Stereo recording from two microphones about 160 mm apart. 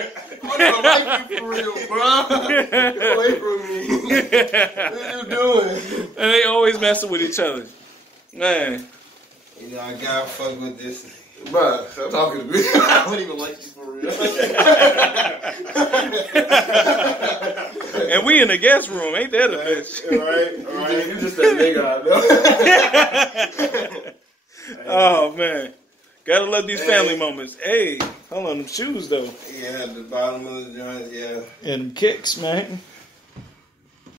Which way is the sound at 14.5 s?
15° left (ahead or behind).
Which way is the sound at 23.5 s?
15° left (ahead or behind).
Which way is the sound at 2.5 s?
15° left (ahead or behind).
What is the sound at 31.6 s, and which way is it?
Speech, 25° left (ahead or behind).